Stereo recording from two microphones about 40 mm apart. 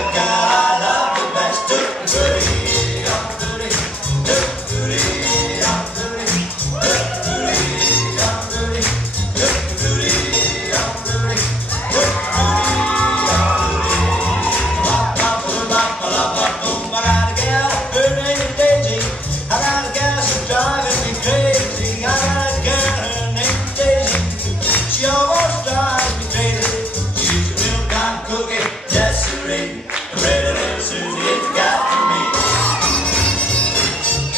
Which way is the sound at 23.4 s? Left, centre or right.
Left.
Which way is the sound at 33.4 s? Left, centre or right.
Left.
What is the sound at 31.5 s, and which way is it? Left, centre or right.
Music, left.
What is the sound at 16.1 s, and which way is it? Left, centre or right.
Music, left.